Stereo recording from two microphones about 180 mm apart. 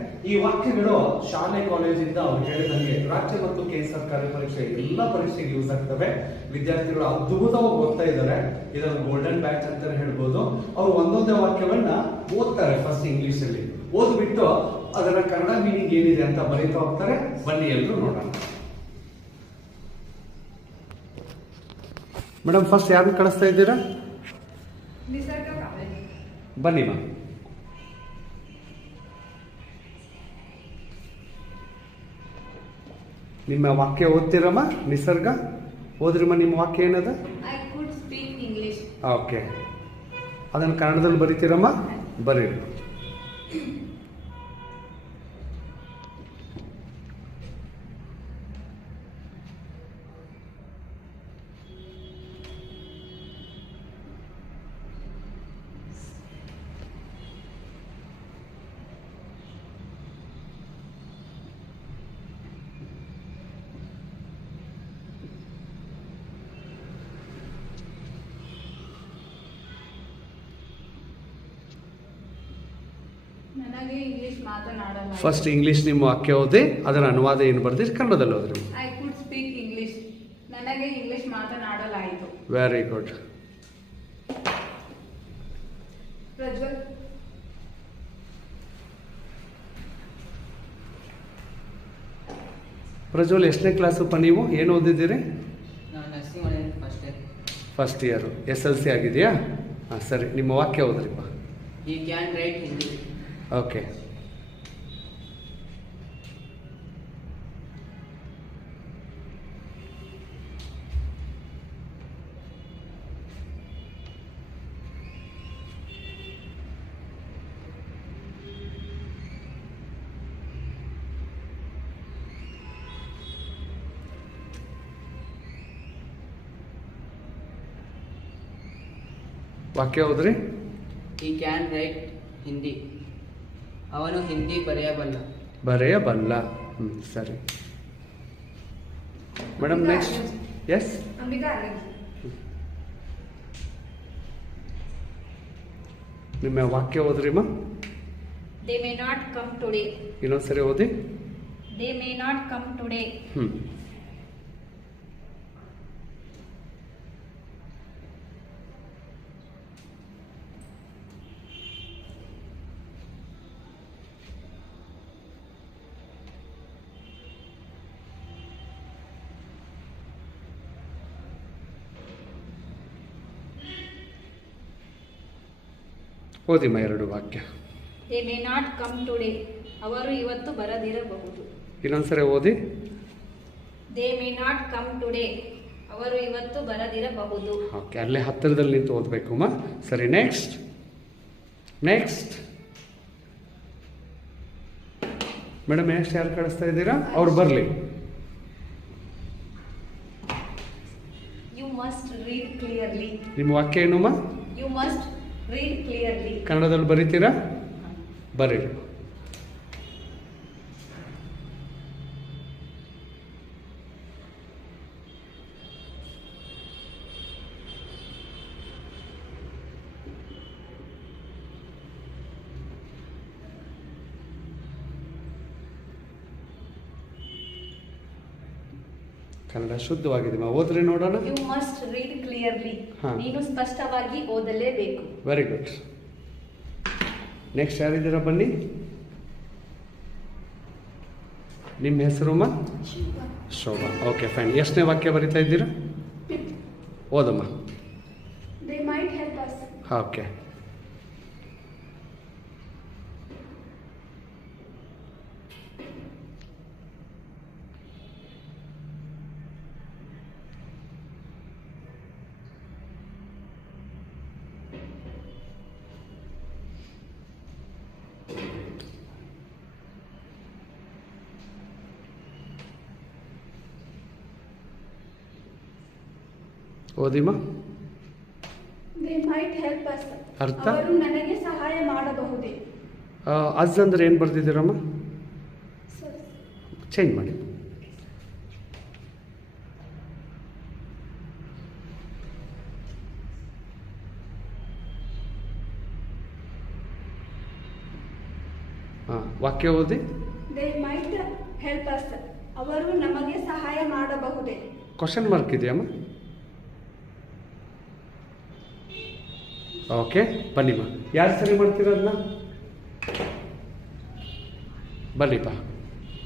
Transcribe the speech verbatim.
ಈ ವಾಕ್ಯಗಳು ಶಾಲೆ ಕಾಲೇಜಿಂದ ಅವ್ರು ಹೇಳಿದಂಗೆ ರಾಜ್ಯ ಮತ್ತು ಕೇಂದ್ರ ಸರ್ಕಾರಿ ಪರೀಕ್ಷೆ ಎಲ್ಲ ಪರೀಕ್ಷೆಗೆ ಯೂಸ್ ಆಗ್ತವೆ. ವಿದ್ಯಾರ್ಥಿಗಳು ಅದ್ಭುತವಾಗಿ ಓದ್ತಾ ಇದ್ದಾರೆ. ಇದನ್ನು ಗೋಲ್ಡನ್ ಬ್ಯಾಚ್ ಅಂತಾನೆ ಹೇಳ್ಬೋದು. ಅವ್ರು ಒಂದೊಂದೇ ವಾಕ್ಯವನ್ನ ಓದ್ತಾರೆ. ಫಸ್ಟ್ ಇಂಗ್ಲಿಷ್ ಅಲ್ಲಿ ಓದ್ಬಿಟ್ಟು ಅದರ ಕನ್ನಡ ಮೀನಿಂಗ್ ಏನಿದೆ ಅಂತ ಬರೀತಾ ಹೋಗ್ತಾರೆ. ಬನ್ನಿ ಎಲ್ರು ನೋಡೋಣ. ಮೇಡಮ್ ಫಸ್ಟ್ ಯಾರನ್ನ ಕಳಿಸ್ತಾ ಇದ್ದೀರಾ? ಬನ್ನಿ ಮ್ಯಾಮ್. ನಿಮ್ಮ ವಾಕ್ಯ ಓದ್ತೀರಮ್ಮ? ನಿಸರ್ಗ ಓದ್ರಿಮ್ಮ. ನಿಮ್ಮ ವಾಕ್ಯ ಏನದ? I could speak English. Okay, ಅದನ್ನು ಕನ್ನಡದಲ್ಲಿ ಬರೀತೀರಮ್ಮ? ಬರೀರಿ. ಫಸ್ಟ್ ಇಂಗ್ಲಿಷ್ ನಿಮ್ಮ ವಾಕ್ಯ ಓದಿ ಅದರ ಅನುವಾದ ಏನು ಬರ್ದಿರಿ ಕನ್ನಡದಲ್ಲಿ ಓದ್ರಿ. I could speak English. ನನಗೆ English ಮಾತನಾಡಲಾಯಿತು. Very good. Prajwal Prajwal ಎಷ್ಟನೇ ಕ್ಲಾಸಪ್ಪ ನೀವು? ಏನು ಓದಿದ್ದೀರಿ? First year. S L C ಆಗಿದೆಯಾ? ಹಾಂ ಸರಿ, ನಿಮ್ಮ ವಾಕ್ಯ ಓದ್ರಿಪ್ಪ. He can write Hindi. Okay. ವಾಕ್ಯ ಓದ್ರಿ. He can write Hindi. ಅವನು ಹಿಂದಿ ಬರೆಯಬಲ್ಲ. ಬರೆಯಬಲ್ಲ. ಹ್ಮ್ ಸರಿ ಮೇಡಮ್. ನೆಕ್ಸ್ಟ್. ಎಸ್ ಅಂಬಿಕಾ. ನಿಮ್ಮ ವಾಕ್ಯ ಓದ್ರಿಮ್ಮ. They may not come today. ಇನ್ನೊಂದು ಸರಿ ಓದಿ. They may not come today. ಹ್ಮ್ ಓದಿಮ್ಮ ಎರಡು ವಾಕ್ಯ. They may not come today. ಅವರು ಇವತ್ತು ಬರದಿರಬಹುದು. ಇನ್ನೊಂದ್ಸರಿ ಓದಿ. They may not come today. ಅವರು ಇವತ್ತು ಬರದಿರಬಹುದು. ಓಕೆ, ಅಲ್ಲೇ ಹತ್ತಿರದಲ್ಲಿ ನಿಂತು ಓದಬೇಕು ಅಮ್ಮ. ಸರಿ, ನೆಕ್ಸ್ಟ್ ನೆಕ್ಸ್ಟ್ ಮೇಡಮ್ ಎಷ್ಟು ಯಾರು ಕಳಿಸ್ತಾ ಇದ್ದೀರಾ? ಅವ್ರು ಬರಲಿ. You must read clearly. ನಿಮ್ಮ ವಾಕ್ಯ ಏನಮ್ಮ? You must read clearly. ಕನ್ನಡದಲ್ಲಿ ಬರೀತೀರಾ? ಬರೀರಿ. ಕನ್ನಡ ಶುದ್ಧವಾಗಿದೆ. ಓದ್ರಿ ನೋಡೋಣ. You must read clearly. ನೀನು ಸ್ಪಷ್ಟವಾಗಿ ಓದಲೇಬೇಕು. Very good. ನೆಕ್ಸ್ಟ್ ಯಾರಿದ್ದೀರಾ? ಬನ್ನಿ. ನಿಮ್ಮ ಹೆಸರುಮ್ಮ? ಶೋಭಾ. Okay, fine. ಎಷ್ಟನೇ ವಾಕ್ಯ ಬರೀತಾ ಇದ್ದೀರಾ? ಓದಮ್ಮ. They might help us. Okay. ಓದಿಮ್ಮ. They might help us. ಅರ್ಥ? ಅವರು ನನಗೆ ಸಹಾಯ ಮಾಡಬಹುದೇ. ಅಜ್ ಅಂದ್ರೆ ಏನು ಬರ್ತಿದ್ದೀರಮ್ಮ? ಚೇಂಜ್ ಮಾಡಿ. ಹಾಂ, ವಾಕ್ಯ ಓದಿ. They might help us. ಅವರು ನಮಗೆ ಸಹಾಯ ಮಾಡಬಹುದೇ. Question mark ಇದೆಯಮ್ಮ? ಓಕೆ, ಬನ್ನಿಮ್ಮ. ಯಾರು ಸರಿ ಮಾಡ್ತೀರ ಅದನ್ನ? ಬನ್ನಿಪ್ಪ.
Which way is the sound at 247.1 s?
Centre (ahead or behind).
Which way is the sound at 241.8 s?
5° right (ahead or behind).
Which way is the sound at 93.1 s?
5° right (ahead or behind).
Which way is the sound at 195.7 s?
Centre (ahead or behind).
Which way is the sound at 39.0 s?
15° right (ahead or behind).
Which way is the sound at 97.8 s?
5° right (ahead or behind).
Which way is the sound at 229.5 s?
5° right (ahead or behind).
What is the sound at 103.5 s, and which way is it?
A man's voice, 5° right (ahead or behind).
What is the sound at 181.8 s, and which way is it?
A man's voice, centre (ahead or behind).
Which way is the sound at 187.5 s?
Centre (ahead or behind).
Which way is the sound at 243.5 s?
Centre (ahead or behind).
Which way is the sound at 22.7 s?
30° right (ahead or behind).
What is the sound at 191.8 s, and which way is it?
A man's voice, centre (ahead or behind).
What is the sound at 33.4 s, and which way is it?
A man's voice, 15° right (ahead or behind).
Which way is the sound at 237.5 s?
Centre (ahead or behind).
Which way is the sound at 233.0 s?
5° right (ahead or behind).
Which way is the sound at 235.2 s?
5° right (ahead or behind).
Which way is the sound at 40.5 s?
15° right (ahead or behind).